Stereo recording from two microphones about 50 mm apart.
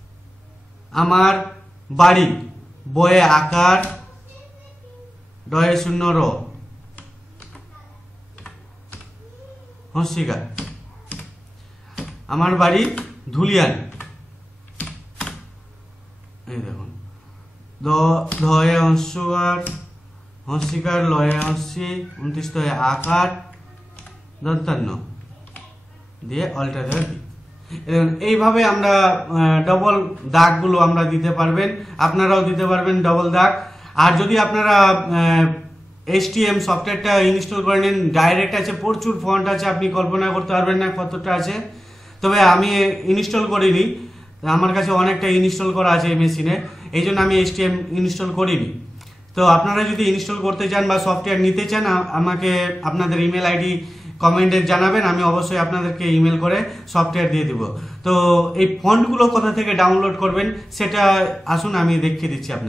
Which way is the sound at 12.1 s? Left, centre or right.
Centre.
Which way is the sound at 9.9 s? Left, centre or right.
Centre.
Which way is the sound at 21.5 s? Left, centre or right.
Centre.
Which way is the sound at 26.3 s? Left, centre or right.
Centre.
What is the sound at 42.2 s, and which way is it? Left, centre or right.
A man's voice, centre.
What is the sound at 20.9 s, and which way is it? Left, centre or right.
Mantra, centre.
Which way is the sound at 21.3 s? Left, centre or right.
Left.